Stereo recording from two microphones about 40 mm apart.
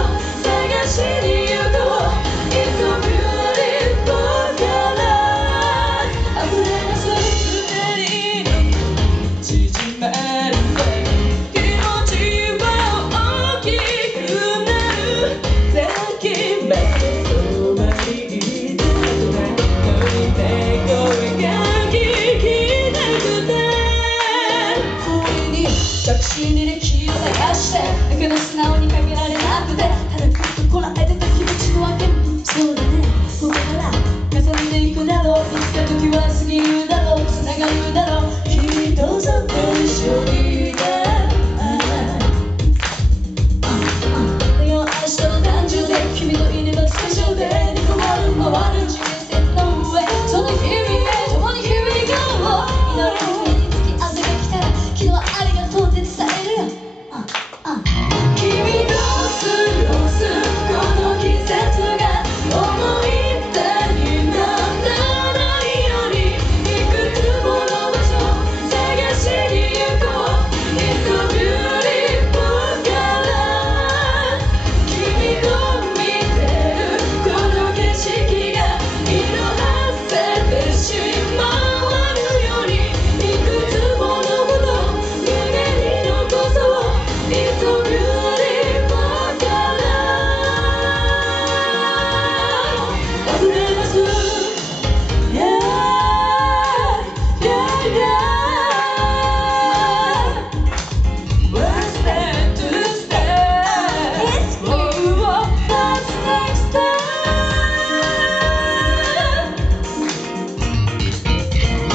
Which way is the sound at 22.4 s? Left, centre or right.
Centre.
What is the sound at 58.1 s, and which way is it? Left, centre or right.
Music, centre.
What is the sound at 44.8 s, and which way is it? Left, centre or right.
Music, centre.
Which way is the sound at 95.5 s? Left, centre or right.
Centre.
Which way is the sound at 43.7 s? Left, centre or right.
Centre.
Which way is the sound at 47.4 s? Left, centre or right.
Centre.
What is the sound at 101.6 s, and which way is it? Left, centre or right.
Music, centre.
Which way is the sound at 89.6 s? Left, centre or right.
Centre.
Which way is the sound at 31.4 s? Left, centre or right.
Centre.